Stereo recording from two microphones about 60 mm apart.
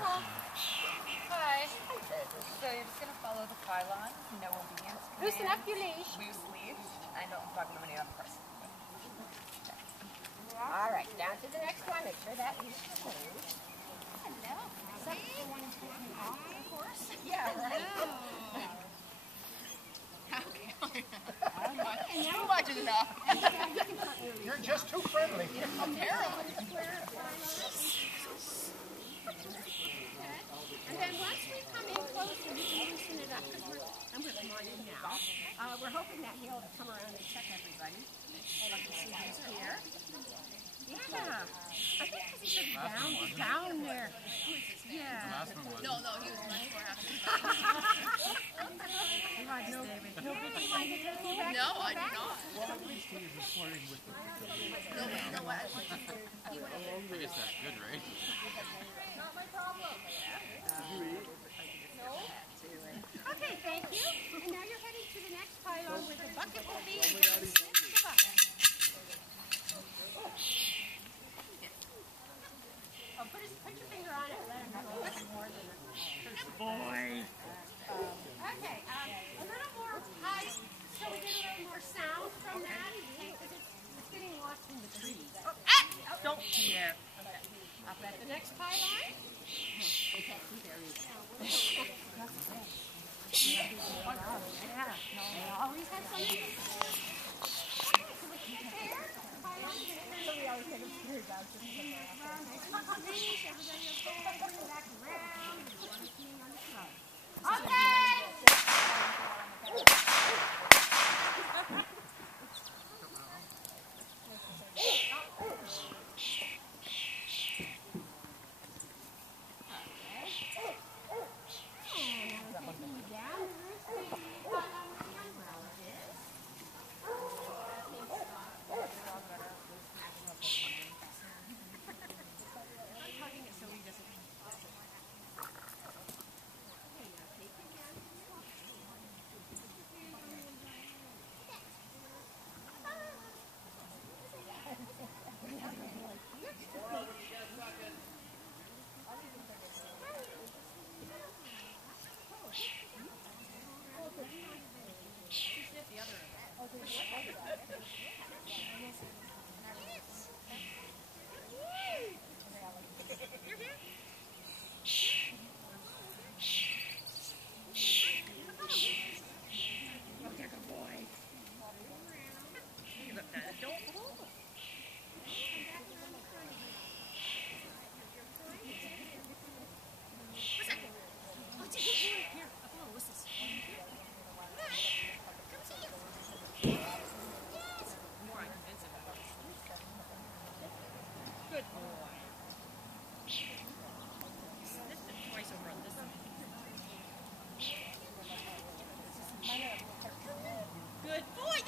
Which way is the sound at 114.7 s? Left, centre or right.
Centre.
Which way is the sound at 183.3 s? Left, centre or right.
Centre.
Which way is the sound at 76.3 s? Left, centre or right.
Centre.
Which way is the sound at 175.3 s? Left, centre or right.
Centre.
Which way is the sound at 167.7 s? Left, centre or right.
Centre.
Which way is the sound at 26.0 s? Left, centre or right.
Centre.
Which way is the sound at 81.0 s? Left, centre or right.
Centre.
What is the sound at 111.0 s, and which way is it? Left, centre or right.
Whip, left.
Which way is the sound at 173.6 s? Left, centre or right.
Left.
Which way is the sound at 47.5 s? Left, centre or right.
Right.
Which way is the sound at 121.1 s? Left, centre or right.
Right.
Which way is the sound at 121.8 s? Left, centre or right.
Centre.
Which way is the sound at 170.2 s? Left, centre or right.
Centre.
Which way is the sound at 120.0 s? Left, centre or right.
Centre.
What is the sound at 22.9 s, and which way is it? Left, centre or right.
Speech, centre.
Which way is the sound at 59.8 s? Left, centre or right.
Right.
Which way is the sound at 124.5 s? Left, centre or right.
Centre.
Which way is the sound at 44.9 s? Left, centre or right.
Centre.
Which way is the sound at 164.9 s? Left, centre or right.
Centre.